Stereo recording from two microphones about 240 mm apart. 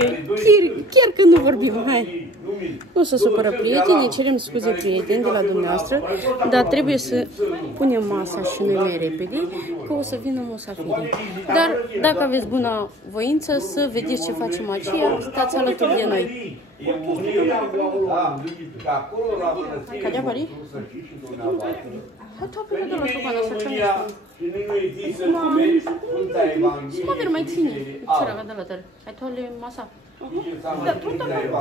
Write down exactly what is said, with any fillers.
Chiar când nu vorbim, hai. Nu se supără prietenii, cerem scuze prieteni de la dumneavoastră, dar trebuie să punem masa și noi mai repede, că o să vină musafirii. Dar dacă aveți bună voință să vedeți ce facem aceea, stați alături de noi. Cadea pari? Hata pe de la șocană să ceamă. Scoater mai ține. Ce răgă de la tăr. Hai toale masa. Da, tot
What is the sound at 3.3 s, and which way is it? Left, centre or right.
A man's voice, centre.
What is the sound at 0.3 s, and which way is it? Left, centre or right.
Speech, centre.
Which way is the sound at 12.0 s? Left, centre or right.
Centre.